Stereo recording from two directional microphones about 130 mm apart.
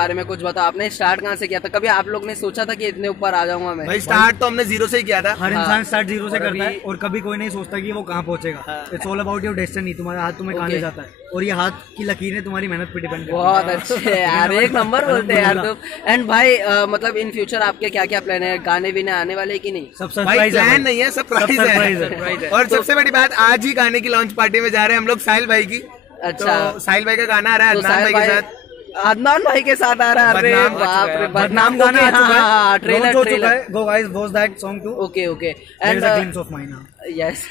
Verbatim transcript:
बारे में कुछ बताओ, आपने स्टार्ट कहाँ से किया था? कभी आप लोग ने सोचा था कि इतने ऊपर आ जाऊंगा मैं? भाई स्टार्ट तो हमने जीरो से ही किया था। हर इंसान स्टार्ट जीरो से करता है और कभी कोई नहीं सोचता कि वो कहाँ पहुंचेगा। It's all about your destiny, तुम्हारा हाथ तुम्हें कहाँ ले जाता है और ये हाथ की लकीरें तुम्हारी मेहनत पे डिपेंड करती है। बहुत अच्छे यार, एक नंबर बोलते हैं यार तुम। एंड भाई मतलब इन फ्यूचर आपके क्या क्या प्लान है? गाने भी आने वाले की नहीं? सब सरप्राइज प्लान नहीं है, सरप्राइज है। और सबसे बड़ी बात, आज ही गाने की लॉन्च पार्टी में जा रहे हैं हम लोग साहिल भाई की। अच्छा, तो साहिल भाई का गाना आ रहा है अदनान भाई के साथ। अदनान भाई के साथ आ रहा है? अरे बाप रे, बदनाम गाना आ चुका है, ट्रेलर हो चुका है। Go guys, watch that song to. Okay okay, and dreams of mine. Yes.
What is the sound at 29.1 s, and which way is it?
A man's voice, 5° left (ahead or behind).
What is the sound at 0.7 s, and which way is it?
A man's voice, 5° left (ahead or behind).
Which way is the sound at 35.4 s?
5° left (ahead or behind).